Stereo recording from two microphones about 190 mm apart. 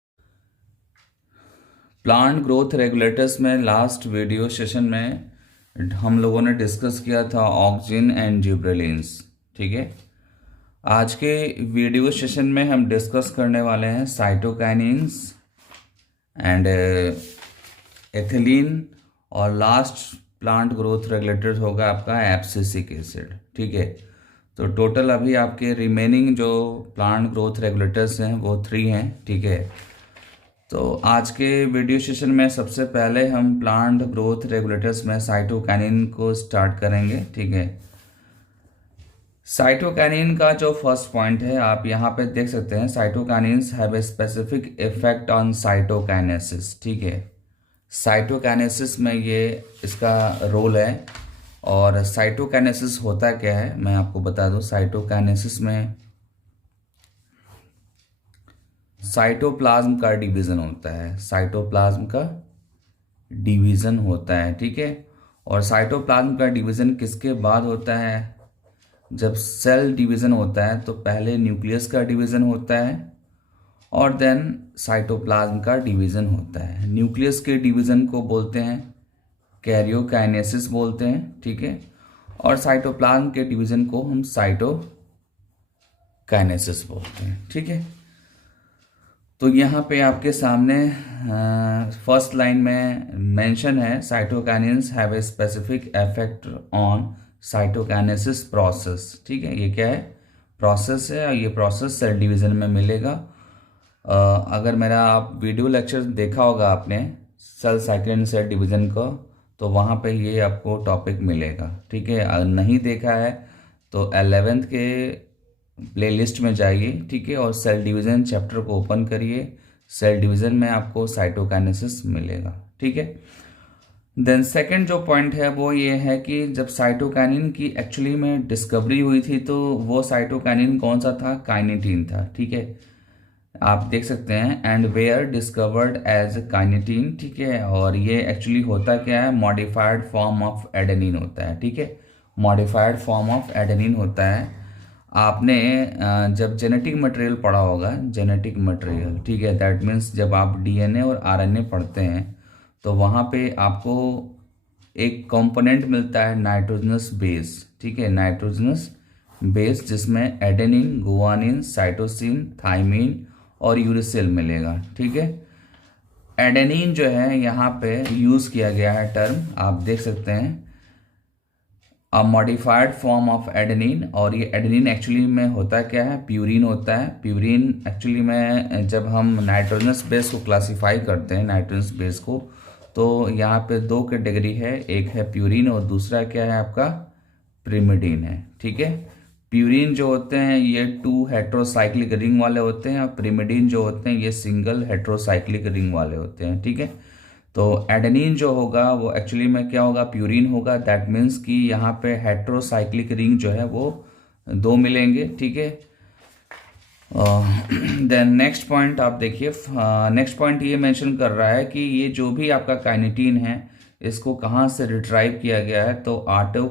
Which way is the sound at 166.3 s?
50° left (ahead or behind).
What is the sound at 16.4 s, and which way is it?
Speech, 50° left (ahead or behind).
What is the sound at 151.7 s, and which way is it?
Speech, 50° left (ahead or behind).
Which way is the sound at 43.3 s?
45° left (ahead or behind).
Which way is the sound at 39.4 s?
40° left (ahead or behind).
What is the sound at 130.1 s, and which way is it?
Speech, 45° left (ahead or behind).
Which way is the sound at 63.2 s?
55° left (ahead or behind).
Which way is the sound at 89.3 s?
50° left (ahead or behind).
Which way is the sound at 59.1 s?
50° left (ahead or behind).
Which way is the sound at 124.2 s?
45° left (ahead or behind).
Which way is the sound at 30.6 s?
50° left (ahead or behind).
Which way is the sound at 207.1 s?
50° left (ahead or behind).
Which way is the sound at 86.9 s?
50° left (ahead or behind).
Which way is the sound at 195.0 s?
50° left (ahead or behind).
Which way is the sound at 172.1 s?
50° left (ahead or behind).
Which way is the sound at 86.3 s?
45° left (ahead or behind).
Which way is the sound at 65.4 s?
55° left (ahead or behind).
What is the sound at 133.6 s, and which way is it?
Speech, 45° left (ahead or behind).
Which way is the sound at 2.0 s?
50° left (ahead or behind).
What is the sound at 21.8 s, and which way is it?
Speech, 50° left (ahead or behind).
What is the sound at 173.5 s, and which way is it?
Speech, 45° left (ahead or behind).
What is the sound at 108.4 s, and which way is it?
Speech, 40° left (ahead or behind).